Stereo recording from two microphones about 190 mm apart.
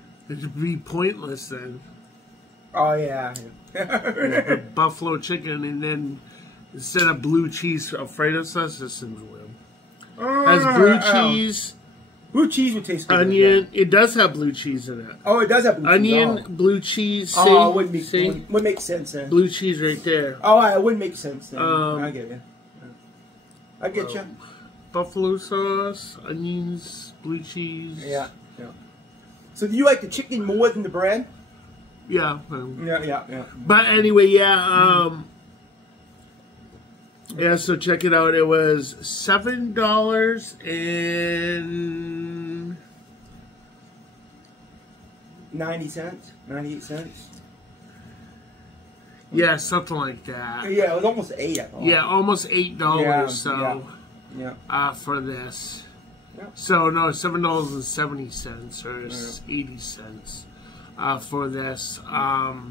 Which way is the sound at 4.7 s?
20° left (ahead or behind).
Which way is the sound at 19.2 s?
25° left (ahead or behind).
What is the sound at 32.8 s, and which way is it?
Speech, 15° right (ahead or behind).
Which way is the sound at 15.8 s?
25° left (ahead or behind).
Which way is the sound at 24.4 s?
20° left (ahead or behind).